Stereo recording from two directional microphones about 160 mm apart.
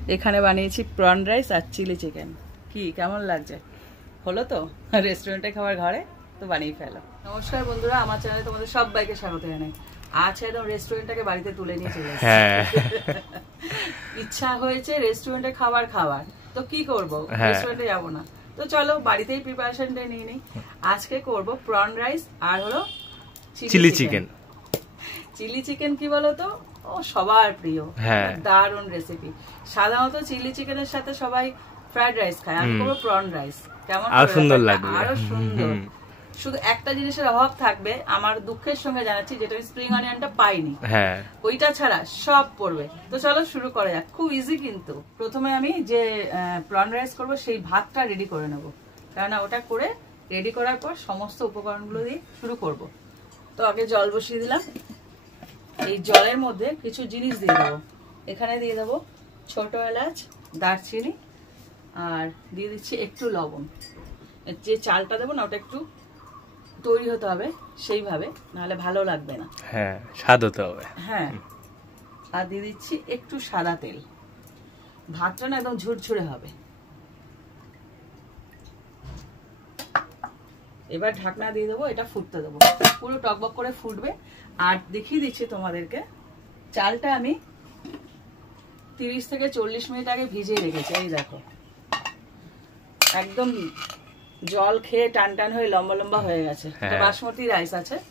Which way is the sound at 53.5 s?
25° right (ahead or behind).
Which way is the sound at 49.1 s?
20° right (ahead or behind).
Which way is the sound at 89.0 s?
30° right (ahead or behind).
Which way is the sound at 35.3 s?
Centre (ahead or behind).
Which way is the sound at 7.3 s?
20° right (ahead or behind).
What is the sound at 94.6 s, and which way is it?
Speech, 45° right (ahead or behind).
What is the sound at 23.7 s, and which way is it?
Speech, 5° left (ahead or behind).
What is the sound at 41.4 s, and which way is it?
Speech, 20° right (ahead or behind).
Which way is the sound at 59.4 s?
35° right (ahead or behind).